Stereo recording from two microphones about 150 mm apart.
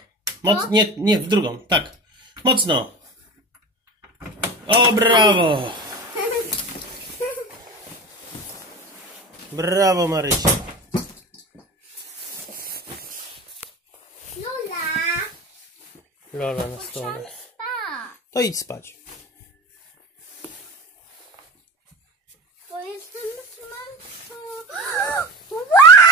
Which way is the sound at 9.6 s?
25° right (ahead or behind).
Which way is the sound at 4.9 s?
35° right (ahead or behind).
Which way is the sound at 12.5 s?
85° right.